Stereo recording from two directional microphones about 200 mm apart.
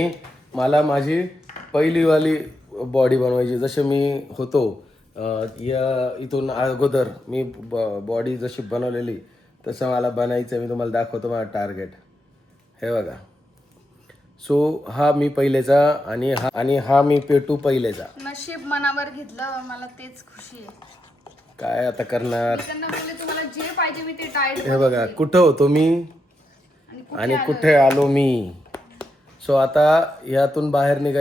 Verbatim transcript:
मला माझी पहिलीवाली बॉडी बनवायची. जसे मी होतो या इथून अगोदर मी बॉडी जशी बनवलेली तसं मला बनायचं. मी तुम्हाला दाखवतो माझा टार्गेट. हे बघा. सो हा मी पहिलेचा आणि हा आणि हा मी पेटू पहिलेचा. नशीब मनावर घेतलं, मला तेच खुशी आहे. काय आता करणार. तुम्हाला जे पाहिजे मी ते टाईट. हे बघा कुठं होतो मी आणि कुठे आलो मी. सो आता यातून बाहेर निघाय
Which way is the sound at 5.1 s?
35° left (ahead or behind).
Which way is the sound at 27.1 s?
Centre (ahead or behind).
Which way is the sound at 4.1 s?
Centre (ahead or behind).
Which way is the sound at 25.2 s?
Centre (ahead or behind).